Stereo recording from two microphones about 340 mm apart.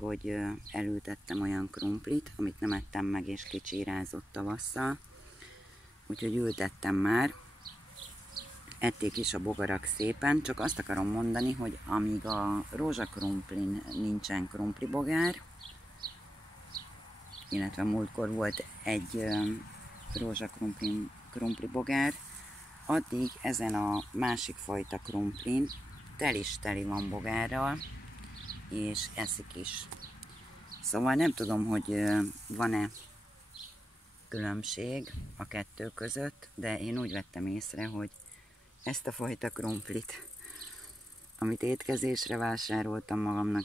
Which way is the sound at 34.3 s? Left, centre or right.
Centre.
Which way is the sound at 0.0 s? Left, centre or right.
Centre.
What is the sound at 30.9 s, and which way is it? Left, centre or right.
Speech, centre.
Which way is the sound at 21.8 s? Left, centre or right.
Centre.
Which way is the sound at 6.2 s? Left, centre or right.
Centre.